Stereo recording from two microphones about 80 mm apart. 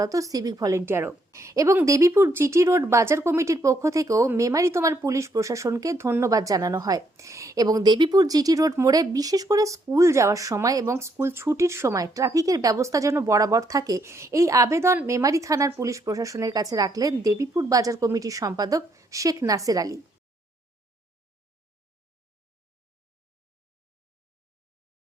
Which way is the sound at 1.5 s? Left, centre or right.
Right.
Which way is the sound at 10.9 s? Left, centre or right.
Right.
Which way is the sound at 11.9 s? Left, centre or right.
Right.